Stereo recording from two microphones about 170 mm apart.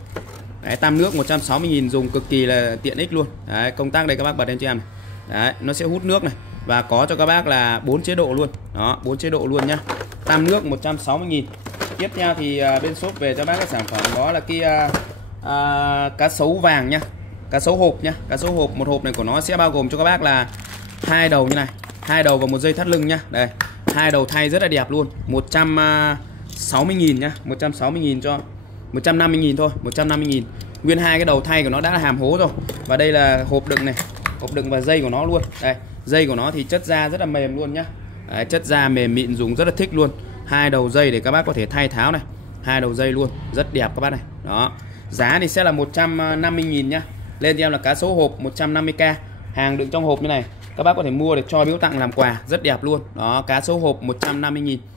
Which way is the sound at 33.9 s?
10° left (ahead or behind).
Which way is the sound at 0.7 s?
60° left (ahead or behind).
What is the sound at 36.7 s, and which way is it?
Speech, 60° left (ahead or behind).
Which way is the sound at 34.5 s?
50° left (ahead or behind).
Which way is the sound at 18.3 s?
60° left (ahead or behind).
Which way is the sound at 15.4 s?
35° left (ahead or behind).